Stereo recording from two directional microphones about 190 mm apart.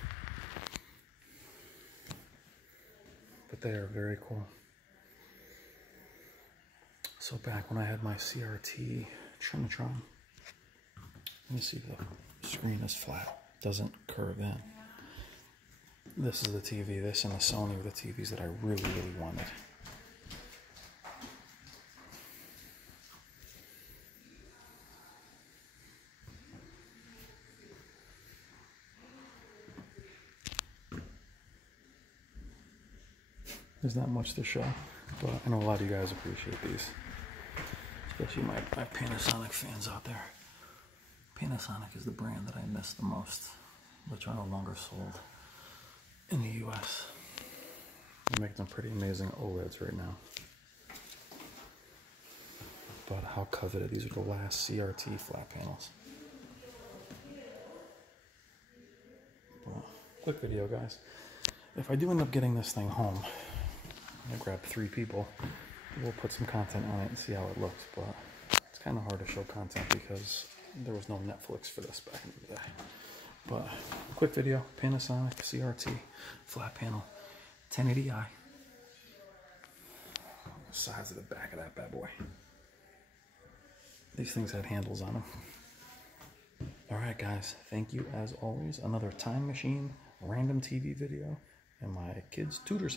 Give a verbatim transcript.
But they are very cool. So back when I had my C R T Trinitron, let me see if the screen is flat, doesn't curve in. This is the T V, this and the Sony were the T Vs that I really, really wanted. There's not much to show, but I know a lot of you guys appreciate these. Especially my, my Panasonic fans out there. Panasonic is the brand that I miss the most, which are no longer sold in the U S. They make them pretty amazing OLEDs right now. But how coveted, these are the last C R T flat panels. Well, quick video, guys. If I do end up getting this thing home, I'll grab three people. We'll put some content on it and see how it looks, but it's kind of hard to show content because there was no Netflix for this back in the day. But quick video, Panasonic C R T flat panel, ten eighty i. The size of the back of that bad boy. These things had handles on them. Alright guys, thank you as always. Another time machine, random T V video, and my kids' tutors.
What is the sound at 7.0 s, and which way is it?
Speech, 15° right (ahead or behind).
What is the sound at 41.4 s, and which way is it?
Speech, 10° right (ahead or behind).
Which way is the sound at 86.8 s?
Centre (ahead or behind).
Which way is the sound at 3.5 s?
10° right (ahead or behind).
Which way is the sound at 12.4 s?
40° right (ahead or behind).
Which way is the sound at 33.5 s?
10° right (ahead or behind).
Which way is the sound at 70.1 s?
10° right (ahead or behind).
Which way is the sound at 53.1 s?
30° right (ahead or behind).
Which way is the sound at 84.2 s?
Centre (ahead or behind).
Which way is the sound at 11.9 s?
25° right (ahead or behind).